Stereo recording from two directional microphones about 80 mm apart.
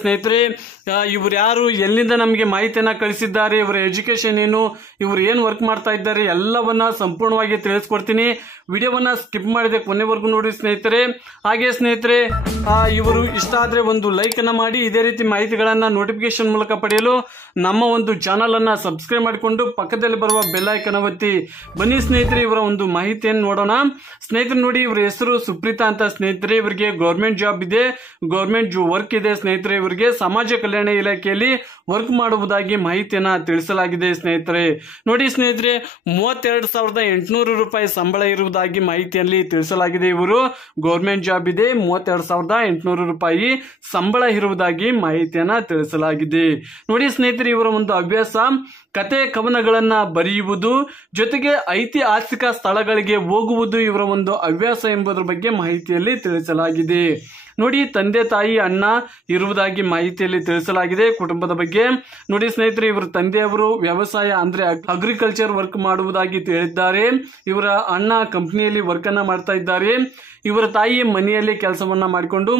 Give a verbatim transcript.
ಸ್ನೇಹಿತರೆ, ಇವ್ರು ಯಾರು, ಎಲ್ಲಿಂದ ನಮಗೆ ಮಾಹಿತಿಯನ್ನ ಕಳಿಸಿದ್ದಾರೆ, ಇವರ ಎಜುಕೇಶನ್ ಏನು, ಇವರು ಏನು ವರ್ಕ್ ಮಾಡ್ತಾ ಇದ್ದಾರೆ ಎಲ್ಲವನ್ನ ಸಂಪೂರ್ಣವಾಗಿ ತಿಳಿಸ್ಕೊಡ್ತೀನಿ. ವಿಡಿಯೋವನ್ನ ಸ್ಕಿಪ್ ಮಾಡದೆ ಕೊನೆವರೆಗೂ ನೋಡಿ ಸ್ನೇಹಿತರೆ. ಹಾಗೆ ಸ್ನೇಹಿತರೆ, ಇವರು ಇಷ್ಟ ಆದ್ರೆ ಒಂದು ಲೈಕ್ ಅನ್ನ ಮಾಡಿ. ಇದೇ ರೀತಿ ಮಾಹಿತಿಗಳನ್ನ ನೋಟಿಫಿಕೇಶನ್ ಮೂಲಕ ಪಡೆಯಲು ನಮ್ಮ ಒಂದು ಚಾನಲ್ ಅನ್ನ ಸಬ್ಸ್ಕ್ರೈಬ್ ಮಾಡಿಕೊಂಡು ಪಕ್ಕದಲ್ಲಿ ಬರುವ ಬೆಲ್ ಐಕಾನ್ ಒತ್ತಿ. ಬನ್ನಿ ಸ್ನೇಹಿತರೆ, ಇವರ ಒಂದು ಮಾಹಿತಿಯನ್ನು ನೋಡೋಣ. ಸ್ನೇಹಿತರೆ ನೋಡಿ, ಇವರ ಹೆಸರು ಸುಪ್ರೀತಾ ಅಂತ ಸ್ನೇಹಿತರೆ. ಇವರಿಗೆ ಗೌರ್ಮೆಂಟ್ ಜಾಬ್ ಇದೆ, ಗೌರ್ಮೆಂಟ್ ವರ್ಕ್ ಇದೆ ಸ್ನೇಹಿತರೆ. ಇವರಿಗೆ ಸಮಾಜ ಕಲ್ಯಾಣ ಇಲಾಖೆಯಲ್ಲಿ ವರ್ಕ್ ಮಾಡುವುದಾಗಿ ಮಾಹಿತಿಯನ್ನ ತಿಳಿಸಲಾಗಿದೆ ಸ್ನೇಹಿತರೆ. ನೋಡಿ ಸ್ನೇಹಿತರೆ, ಮೂವತ್ತೆರಡು ಸಾವಿರದ ಎಂಟುನೂರು ರೂಪಾಯಿ ಸಂಬಳ ಇರುವುದಾಗಿ ಮಾಹಿತಿಯಲ್ಲಿ ತಿಳಿಸಲಾಗಿದೆ. ಇವರು ಗೌರ್ಮೆಂಟ್ ಜಾಬ್ ಇದೆ, ಮೂವತ್ತೆರಡು ಸಾವಿರದ ಎಂಟುನೂರು ರೂಪಾಯಿ ಸಂಬಳ ಇರುವುದಾಗಿ ಮಾಹಿತಿಯನ್ನ ತಿಳಿಸಲಾಗಿದೆ. ನೋಡಿ ಸ್ನೇಹಿತರೆ, ಇವರ ಒಂದು ಹವ್ಯಾಸ ಕತೆ ಕವನಗಳನ್ನ ಬರೆಯುವುದು, ಜೊತೆಗೆ ಐತಿಹಾಸಿಕ ಸ್ಥಳಗಳಿಗೆ ಹೋಗುವುದು ಇವರ ಒಂದು ಹವ್ಯಾಸ ಎಂಬುದರ ಬಗ್ಗೆ ಮಾಹಿತಿಯಲ್ಲಿ ತಿಳಿಸಲಾಗಿದೆ. ನೋಡಿ, ತಂದೆ ತಾಯಿ ಅಣ್ಣ ಇರುವುದಾಗಿ ಮಾಹಿತಿಯಲ್ಲಿ ತಿಳಿಸಲಾಗಿದೆ. ಕುಟುಂಬದ ಬಗ್ಗೆ ನೋಡಿ ಸ್ನೇಹಿತರೆ, ಇವರ ತಂದೆಯವರು ವ್ಯವಸಾಯ ಅಂದ್ರೆ ಅಗ್ರಿಕಲ್ಚರ್ ವರ್ಕ್ ಮಾಡುವುದಾಗಿ ಹೇಳಿದ್ದಾರೆ. ಇವರ ಅಣ್ಣ ಕಂಪನಿಯಲ್ಲಿ ವರ್ಕ್ ಅನ್ನ ಮಾಡ್ತಾ ಇದ್ದಾರೆ. ಇವರ ತಾಯಿ ಮನೆಯಲ್ಲಿ ಕೆಲಸವನ್ನ ಮಾಡಿಕೊಂಡು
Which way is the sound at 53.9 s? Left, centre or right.
Right.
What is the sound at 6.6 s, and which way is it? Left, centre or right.
Speech, right.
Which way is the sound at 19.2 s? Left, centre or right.
Right.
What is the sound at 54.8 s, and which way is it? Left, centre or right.
Speech, right.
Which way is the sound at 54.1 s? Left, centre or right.
Right.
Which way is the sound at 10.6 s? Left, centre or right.
Centre.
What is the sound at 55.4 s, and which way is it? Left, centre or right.
Speech, right.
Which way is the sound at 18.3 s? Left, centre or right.
Centre.